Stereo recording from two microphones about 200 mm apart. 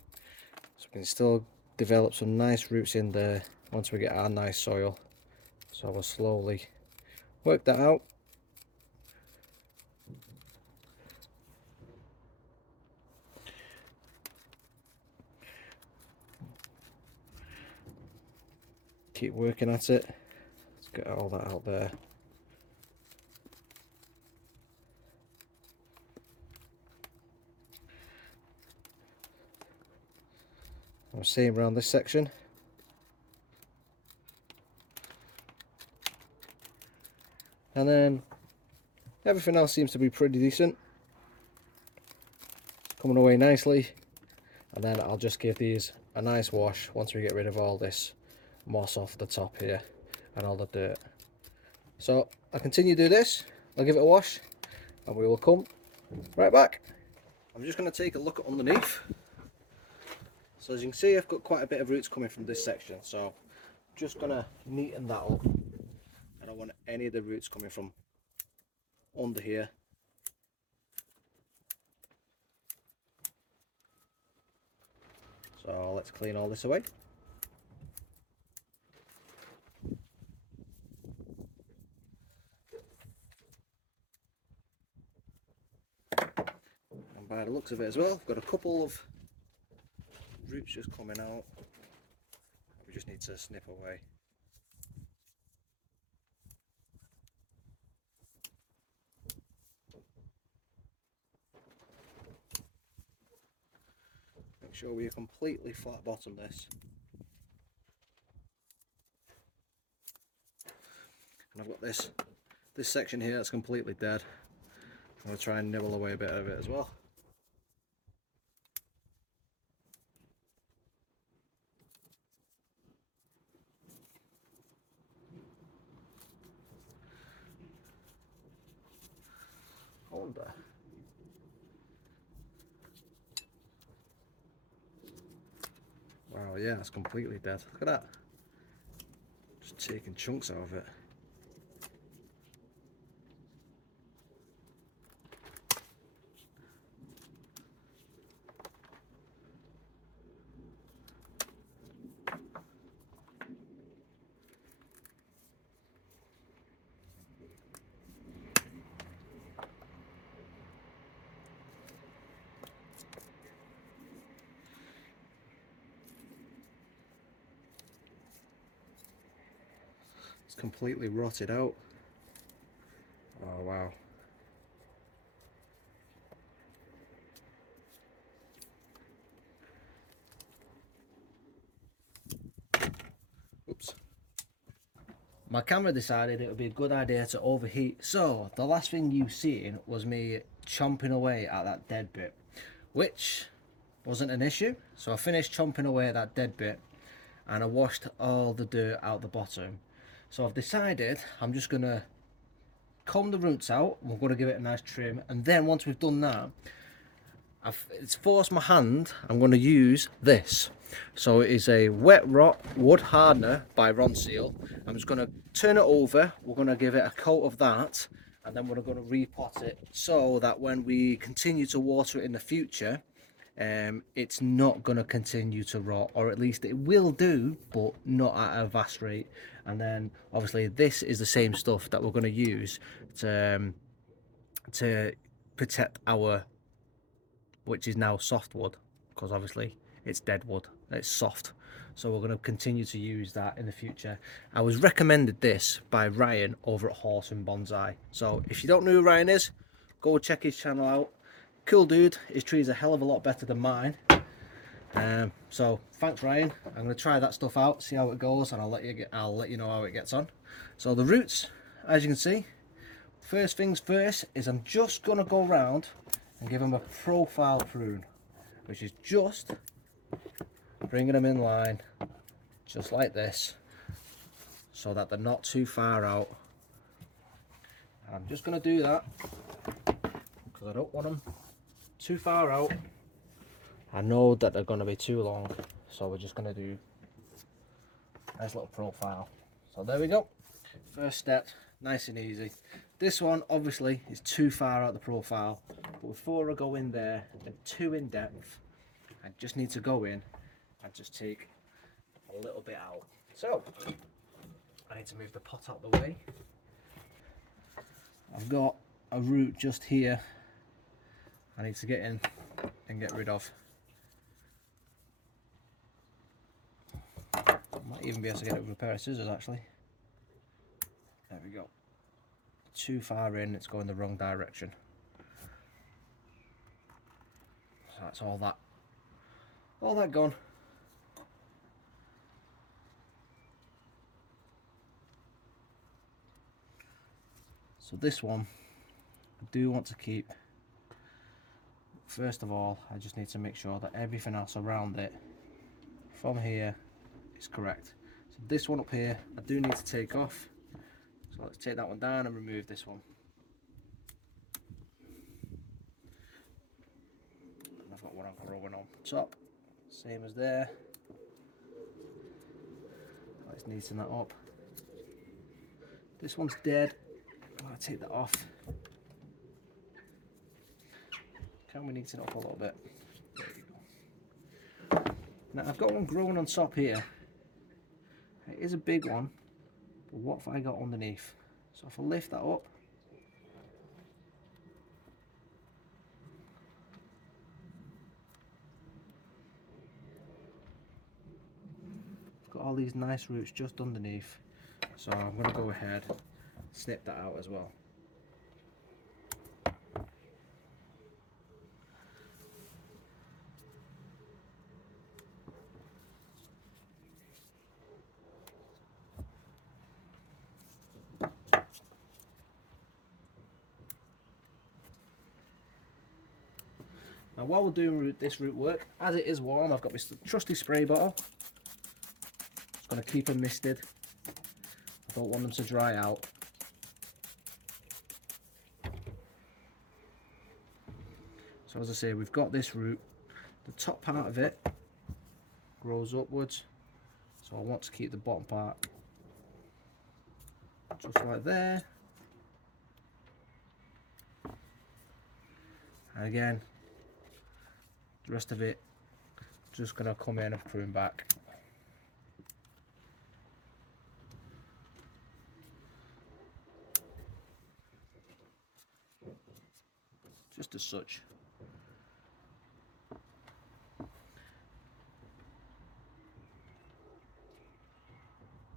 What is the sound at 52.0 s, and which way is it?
Speech, 45° left (ahead or behind).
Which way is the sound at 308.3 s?
50° left (ahead or behind).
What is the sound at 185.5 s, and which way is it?
Speech, 70° left (ahead or behind).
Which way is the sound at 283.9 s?
30° left (ahead or behind).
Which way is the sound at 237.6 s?
65° left (ahead or behind).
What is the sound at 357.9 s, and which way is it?
Speech, 60° left (ahead or behind).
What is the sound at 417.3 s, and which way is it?
Speech, 65° left (ahead or behind).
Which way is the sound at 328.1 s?
65° left (ahead or behind).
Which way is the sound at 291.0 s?
50° left (ahead or behind).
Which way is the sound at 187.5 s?
70° left (ahead or behind).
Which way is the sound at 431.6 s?
60° left (ahead or behind).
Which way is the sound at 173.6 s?
55° left (ahead or behind).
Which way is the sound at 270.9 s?
60° left (ahead or behind).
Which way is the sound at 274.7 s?
65° left (ahead or behind).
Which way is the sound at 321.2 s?
50° left (ahead or behind).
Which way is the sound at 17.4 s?
45° left (ahead or behind).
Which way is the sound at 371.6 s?
55° left (ahead or behind).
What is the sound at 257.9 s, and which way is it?
Speech, 45° left (ahead or behind).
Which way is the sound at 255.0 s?
65° left (ahead or behind).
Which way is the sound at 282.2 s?
40° left (ahead or behind).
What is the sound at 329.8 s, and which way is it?
Speech, 65° left (ahead or behind).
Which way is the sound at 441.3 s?
60° left (ahead or behind).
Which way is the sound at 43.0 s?
45° left (ahead or behind).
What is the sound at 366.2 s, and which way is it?
Speech, 50° left (ahead or behind).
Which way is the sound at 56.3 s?
45° left (ahead or behind).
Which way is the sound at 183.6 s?
50° left (ahead or behind).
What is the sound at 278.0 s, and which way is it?
Speech, 50° left (ahead or behind).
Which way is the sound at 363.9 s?
50° left (ahead or behind).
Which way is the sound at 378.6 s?
50° left (ahead or behind).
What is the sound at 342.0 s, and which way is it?
Speech, 50° left (ahead or behind).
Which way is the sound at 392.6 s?
50° left (ahead or behind).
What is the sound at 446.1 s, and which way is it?
Speech, 65° left (ahead or behind).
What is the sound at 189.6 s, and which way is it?
Speech, 65° left (ahead or behind).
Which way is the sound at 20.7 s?
45° left (ahead or behind).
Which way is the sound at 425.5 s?
60° left (ahead or behind).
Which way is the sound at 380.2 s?
50° left (ahead or behind).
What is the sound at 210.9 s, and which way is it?
Speech, 70° left (ahead or behind).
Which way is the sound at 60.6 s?
45° left (ahead or behind).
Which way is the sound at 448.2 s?
65° left (ahead or behind).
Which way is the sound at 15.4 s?
40° left (ahead or behind).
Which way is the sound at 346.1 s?
45° left (ahead or behind).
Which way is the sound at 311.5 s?
60° left (ahead or behind).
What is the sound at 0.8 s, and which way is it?
Speech, 45° left (ahead or behind).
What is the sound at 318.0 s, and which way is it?
Speech, 55° left (ahead or behind).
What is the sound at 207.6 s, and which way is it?
Speech, 75° left (ahead or behind).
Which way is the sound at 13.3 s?
35° left (ahead or behind).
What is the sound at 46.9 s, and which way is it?
Speech, 50° left (ahead or behind).